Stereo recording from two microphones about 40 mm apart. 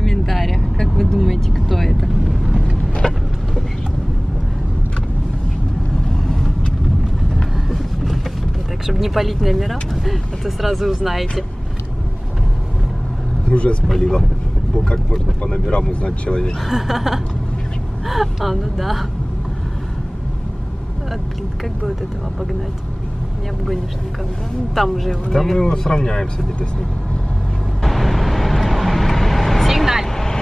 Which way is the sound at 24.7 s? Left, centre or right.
Centre.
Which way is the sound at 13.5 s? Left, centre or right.
Left.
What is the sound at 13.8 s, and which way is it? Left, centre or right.
Speech, centre.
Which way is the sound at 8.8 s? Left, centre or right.
Centre.